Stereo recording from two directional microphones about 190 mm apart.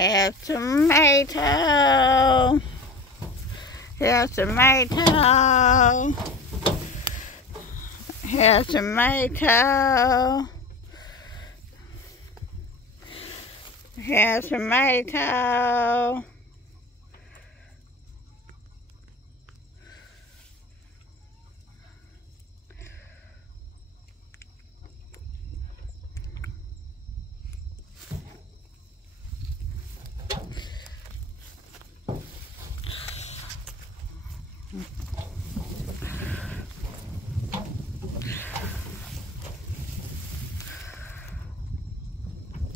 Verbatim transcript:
Here's tomato. Here's tomato. Here's tomato. Here's tomato.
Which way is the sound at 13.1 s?
25° left (ahead or behind).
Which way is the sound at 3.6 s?
15° left (ahead or behind).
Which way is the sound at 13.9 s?
10° left (ahead or behind).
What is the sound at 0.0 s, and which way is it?
Speech, 20° left (ahead or behind).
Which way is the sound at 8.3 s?
35° left (ahead or behind).